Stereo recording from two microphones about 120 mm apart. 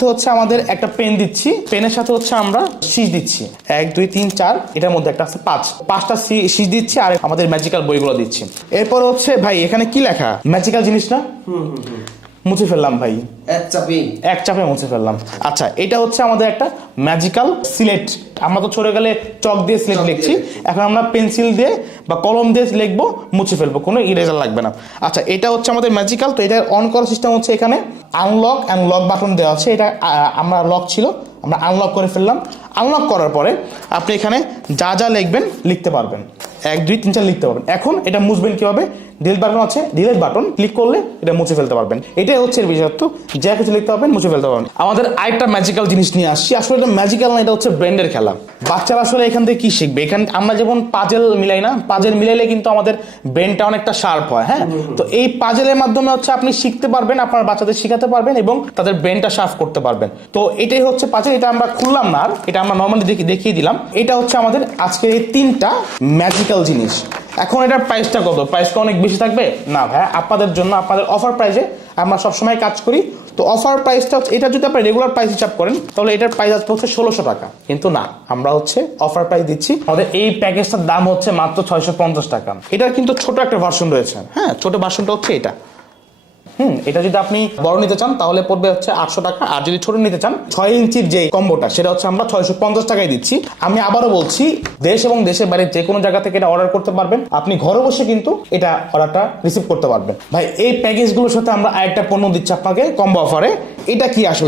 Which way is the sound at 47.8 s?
10° left (ahead or behind).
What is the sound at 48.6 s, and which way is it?
Speech, 25° left (ahead or behind).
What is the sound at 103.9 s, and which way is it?
Speech, 25° left (ahead or behind).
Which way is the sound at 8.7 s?
25° left (ahead or behind).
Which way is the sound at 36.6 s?
5° left (ahead or behind).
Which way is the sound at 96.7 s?
30° left (ahead or behind).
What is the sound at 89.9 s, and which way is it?
Speech, 20° left (ahead or behind).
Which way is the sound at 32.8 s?
20° left (ahead or behind).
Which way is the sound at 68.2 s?
10° left (ahead or behind).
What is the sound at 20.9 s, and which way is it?
A man's voice, 10° left (ahead or behind).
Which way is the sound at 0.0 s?
20° left (ahead or behind).